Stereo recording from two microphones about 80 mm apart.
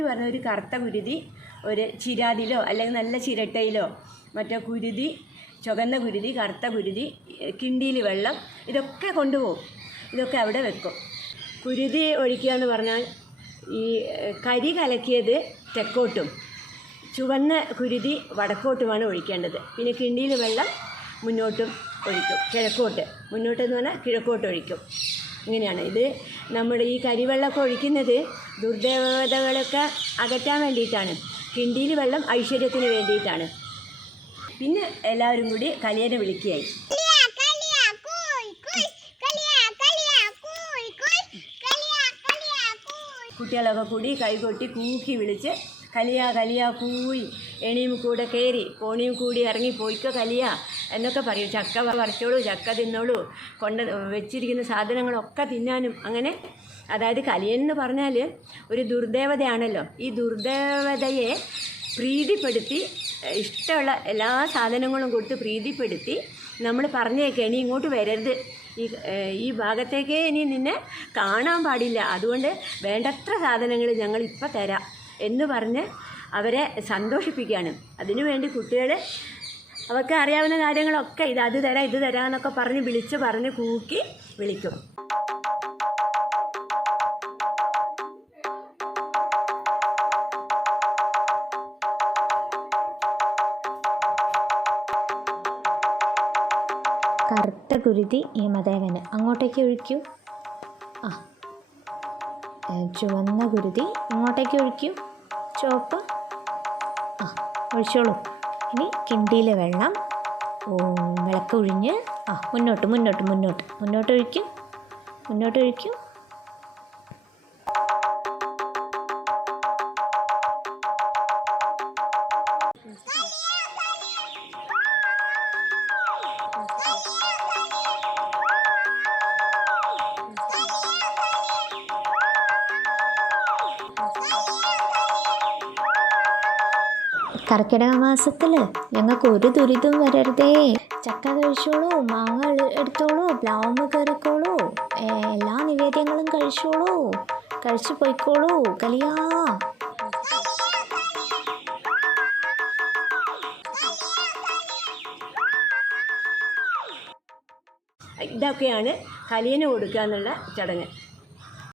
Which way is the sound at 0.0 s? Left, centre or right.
Left.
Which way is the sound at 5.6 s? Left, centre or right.
Left.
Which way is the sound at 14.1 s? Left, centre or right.
Left.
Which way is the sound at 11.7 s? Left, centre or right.
Left.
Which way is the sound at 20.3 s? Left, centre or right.
Left.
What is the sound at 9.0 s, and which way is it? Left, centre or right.
Speech, centre.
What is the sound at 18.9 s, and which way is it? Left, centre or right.
A woman's voice, left.